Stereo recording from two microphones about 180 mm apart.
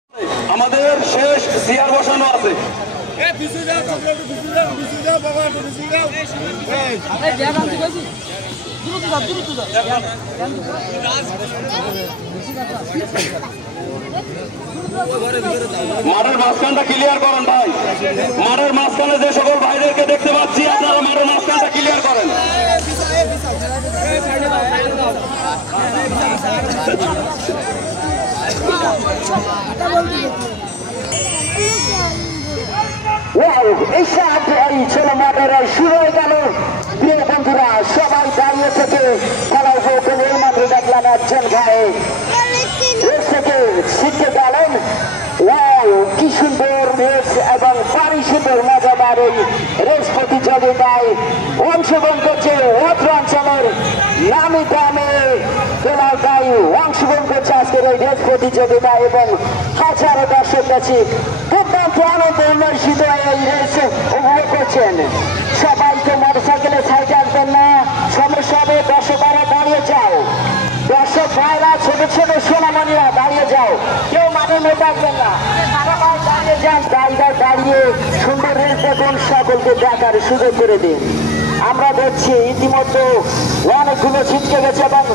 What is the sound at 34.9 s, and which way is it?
A man's voice, 50° left (ahead or behind).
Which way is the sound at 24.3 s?
60° right (ahead or behind).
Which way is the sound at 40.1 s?
40° left (ahead or behind).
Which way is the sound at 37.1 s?
50° left (ahead or behind).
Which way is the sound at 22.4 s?
55° right (ahead or behind).